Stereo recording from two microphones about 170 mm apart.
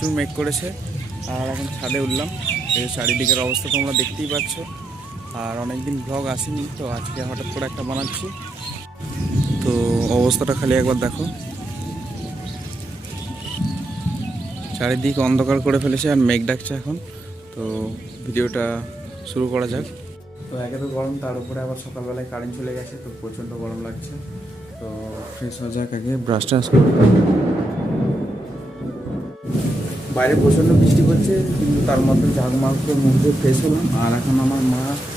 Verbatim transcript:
মেঘ করেছে আর এখন ছাদে উঠলাম। এই চারিদিকের অবস্থা তোমরা দেখতেই পাচ্ছ। আর অনেকদিন ব্লগ আসেনি, তো আজকে হঠাৎ করে একটা বানাচ্ছি। তো অবস্থাটা খালি একবার দেখো, চারিদিক অন্ধকার করে ফেলেছে আর মেঘ ডাকছে এখন। তো ভিডিওটা শুরু করা যাক। তো একে তো গরম, তার উপরে আবার সকালবেলায় কারেন্ট চলে গেছে, তো প্রচণ্ড গরম লাগছে। তো ফ্রেশ হয়ে যাক, আগে ব্রাশটা বাইরে প্রচণ্ড বৃষ্টি পড়ছে, কিন্তু তার মধ্যে ঝাঁকমাক করে মুখ দিয়ে ফ্রেশ হলাম। আর এখন আমার মা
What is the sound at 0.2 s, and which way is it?
A man's voice, 5° right (ahead or behind).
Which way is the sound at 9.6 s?
5° right (ahead or behind).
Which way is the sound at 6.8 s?
10° right (ahead or behind).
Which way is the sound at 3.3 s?
15° right (ahead or behind).